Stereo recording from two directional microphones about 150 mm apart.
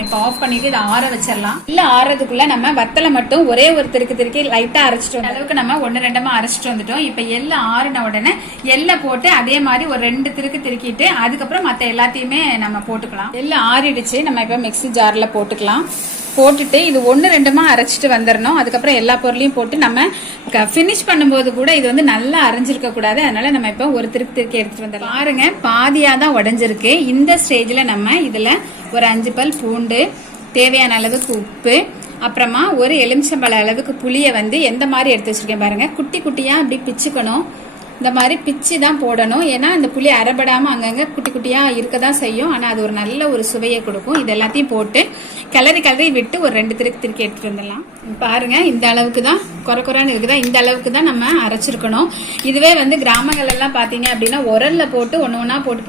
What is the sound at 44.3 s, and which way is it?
A woman's voice, 50° right (ahead or behind).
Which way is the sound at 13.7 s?
45° right (ahead or behind).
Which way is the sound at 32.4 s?
45° right (ahead or behind).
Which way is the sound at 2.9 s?
35° right (ahead or behind).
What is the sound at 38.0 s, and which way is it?
A woman's voice, 50° right (ahead or behind).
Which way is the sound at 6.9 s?
40° right (ahead or behind).